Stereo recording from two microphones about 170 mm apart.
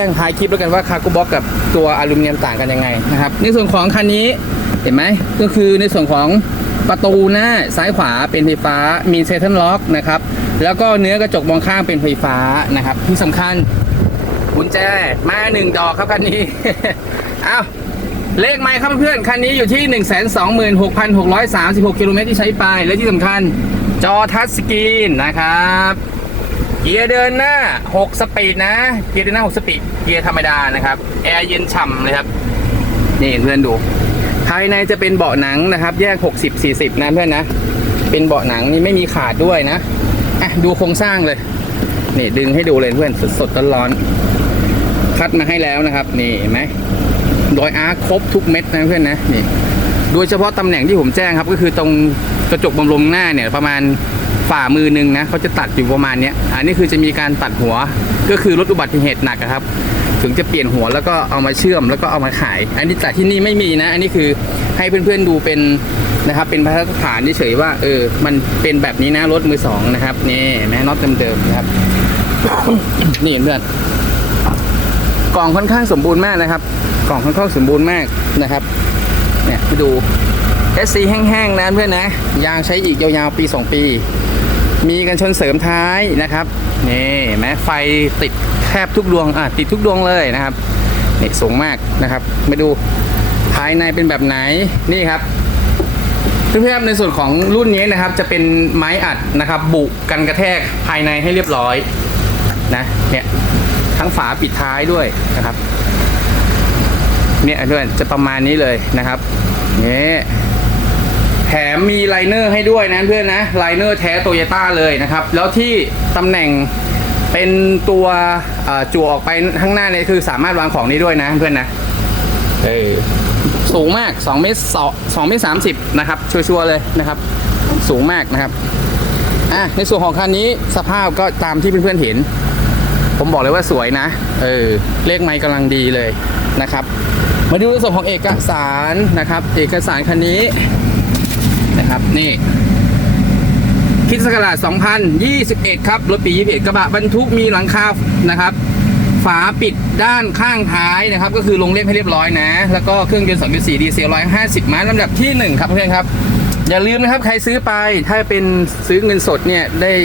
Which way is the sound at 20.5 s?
15° left (ahead or behind).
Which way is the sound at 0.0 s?
15° right (ahead or behind).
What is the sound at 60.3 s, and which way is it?
Speech, 15° left (ahead or behind).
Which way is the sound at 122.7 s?
35° right (ahead or behind).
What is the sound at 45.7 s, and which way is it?
Speech, 15° left (ahead or behind).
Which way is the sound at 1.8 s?
15° left (ahead or behind).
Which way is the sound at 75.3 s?
20° right (ahead or behind).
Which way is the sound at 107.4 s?
15° left (ahead or behind).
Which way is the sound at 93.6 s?
20° left (ahead or behind).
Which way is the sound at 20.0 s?
Centre (ahead or behind).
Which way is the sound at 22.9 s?
10° left (ahead or behind).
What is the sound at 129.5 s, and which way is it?
Speech, 25° left (ahead or behind).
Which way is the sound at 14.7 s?
15° left (ahead or behind).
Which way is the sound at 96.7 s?
25° left (ahead or behind).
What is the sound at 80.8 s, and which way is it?
Speech, 15° left (ahead or behind).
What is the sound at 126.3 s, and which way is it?
Speech, 20° left (ahead or behind).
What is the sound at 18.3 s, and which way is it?
Speech, 15° left (ahead or behind).